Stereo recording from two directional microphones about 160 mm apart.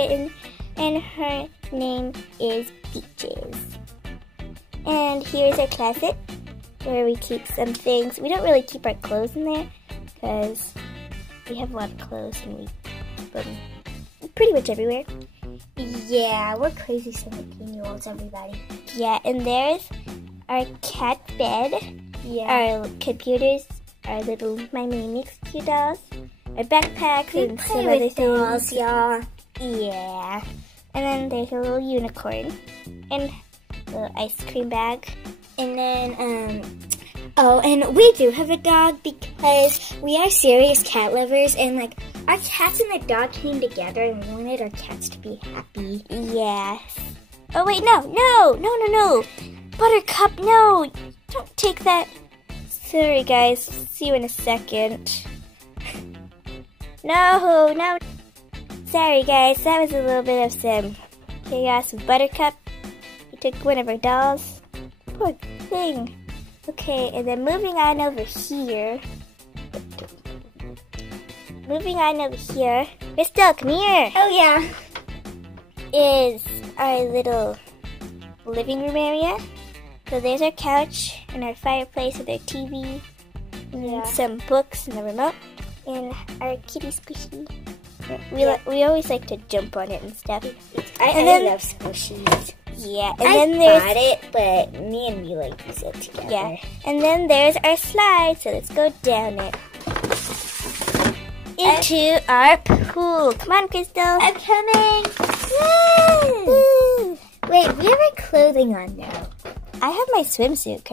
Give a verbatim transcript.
kitten, and her name is Peaches. And here's our closet where we keep some things. We don't really keep our clothes in there because we have a lot of clothes and we put them pretty much everywhere. Yeah, we're crazy seventeen-year-olds, everybody. Yeah, and there's our cat bed. Yeah. Our computers, our little My Mix cute dolls, our backpacks, we and some other things. Dolls, y'all. Yeah. And then there's a little unicorn and a little ice cream bag. And then, um, oh, and we do have a dog because we are serious cat lovers, and like our cats and the dog came together and we wanted our cats to be happy. Yes. Oh wait, no, no, no, no, no. Buttercup, no. Don't take that. Sorry guys, see you in a second. No, no. Sorry guys, that was a little bit of some chaos with Buttercup. He took one of our dolls. Poor thing. Okay, and then moving on over here. Moving on over here. Crystal, come here. Oh yeah. Is our little living room area. So there's our couch and our fireplace with our T V and yeah. some books and the remote and our kitty squishy. We yeah. we always like to jump on it and stuff. I, and I then, love squishies. Yeah, and I then there's bought it, but me and me like use it together. Yeah, and then there's our slide. So let's go down it into uh, our pool. Come on, Crystal. I'm coming. Woo! Woo! Wait, we have our clothing on now. I have my swimsuit.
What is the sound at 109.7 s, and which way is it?
Speech, 15° left (ahead or behind).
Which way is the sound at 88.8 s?
5° left (ahead or behind).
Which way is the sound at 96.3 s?
5° left (ahead or behind).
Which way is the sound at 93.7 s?
45° left (ahead or behind).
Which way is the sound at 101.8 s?
5° left (ahead or behind).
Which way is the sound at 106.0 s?
20° left (ahead or behind).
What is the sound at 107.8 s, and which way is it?
A child's voice, 55° left (ahead or behind).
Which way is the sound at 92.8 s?
5° left (ahead or behind).